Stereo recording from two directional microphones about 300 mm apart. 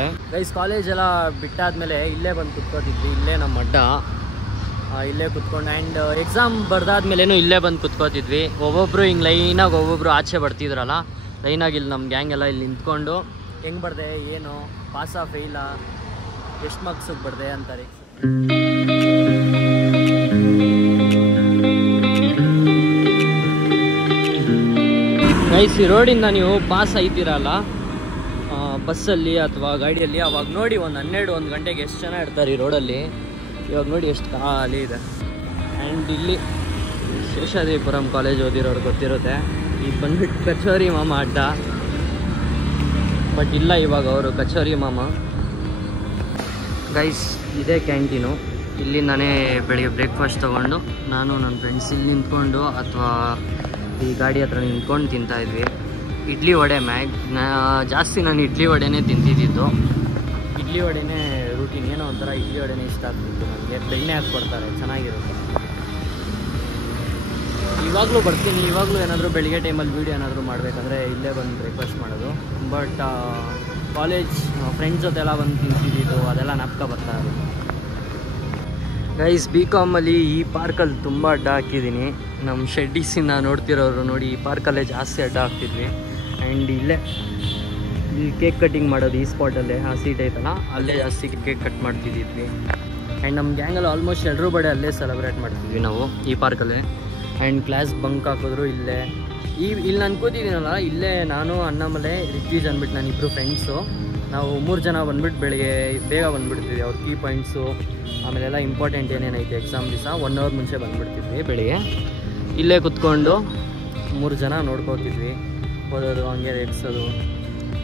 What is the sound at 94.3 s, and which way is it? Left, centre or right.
Speech, centre.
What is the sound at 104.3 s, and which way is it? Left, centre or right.
Speech, centre.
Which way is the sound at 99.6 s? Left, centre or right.
Centre.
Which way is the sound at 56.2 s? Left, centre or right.
Centre.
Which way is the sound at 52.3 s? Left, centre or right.
Left.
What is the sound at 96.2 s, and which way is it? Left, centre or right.
Speech, centre.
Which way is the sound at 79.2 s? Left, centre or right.
Centre.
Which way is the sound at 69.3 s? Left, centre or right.
Centre.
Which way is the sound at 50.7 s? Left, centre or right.
Centre.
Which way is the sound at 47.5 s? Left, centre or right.
Centre.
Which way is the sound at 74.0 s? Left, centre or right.
Centre.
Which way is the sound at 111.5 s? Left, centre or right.
Right.